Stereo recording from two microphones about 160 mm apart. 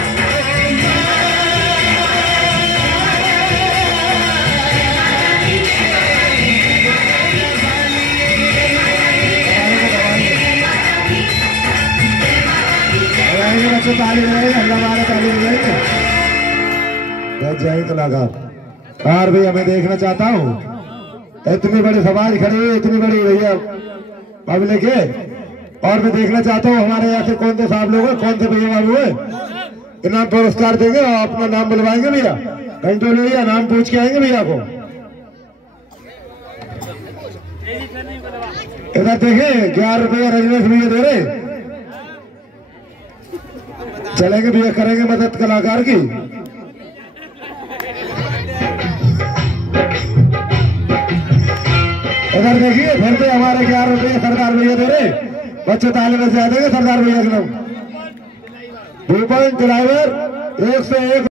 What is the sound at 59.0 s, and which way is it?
A man's voice, 50° right (ahead or behind).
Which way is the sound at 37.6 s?
35° right (ahead or behind).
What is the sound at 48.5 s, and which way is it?
Music, 40° right (ahead or behind).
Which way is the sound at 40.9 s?
55° right (ahead or behind).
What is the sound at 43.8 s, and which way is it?
A man's voice, 40° right (ahead or behind).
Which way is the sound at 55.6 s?
50° right (ahead or behind).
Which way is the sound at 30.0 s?
60° right (ahead or behind).